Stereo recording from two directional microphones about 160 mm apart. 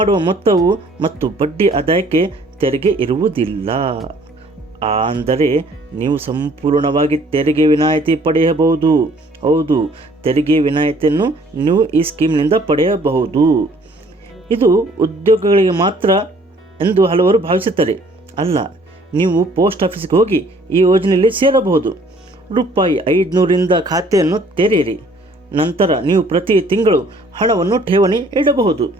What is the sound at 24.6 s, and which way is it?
Speech, 35° right (ahead or behind).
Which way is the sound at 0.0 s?
30° right (ahead or behind).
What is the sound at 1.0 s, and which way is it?
Speech, 35° right (ahead or behind).